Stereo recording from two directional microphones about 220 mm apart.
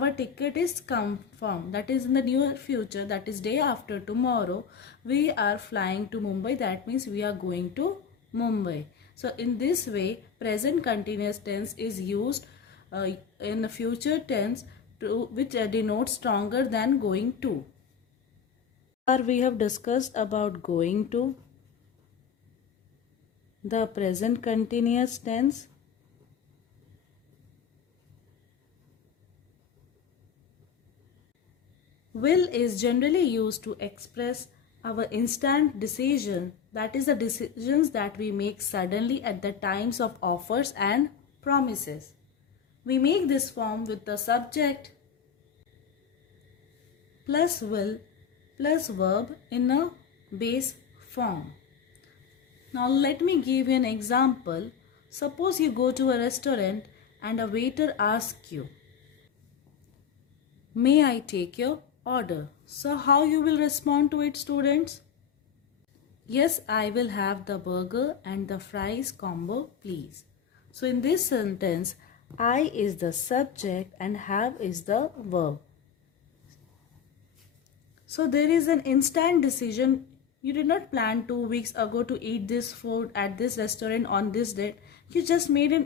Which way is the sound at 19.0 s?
35° left (ahead or behind).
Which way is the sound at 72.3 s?
35° left (ahead or behind).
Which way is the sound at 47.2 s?
45° left (ahead or behind).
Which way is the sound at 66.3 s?
50° left (ahead or behind).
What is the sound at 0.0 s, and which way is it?
A woman's voice, 50° left (ahead or behind).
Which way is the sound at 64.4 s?
50° left (ahead or behind).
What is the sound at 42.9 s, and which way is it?
A woman's voice, 50° left (ahead or behind).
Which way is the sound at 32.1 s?
50° left (ahead or behind).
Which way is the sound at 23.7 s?
30° left (ahead or behind).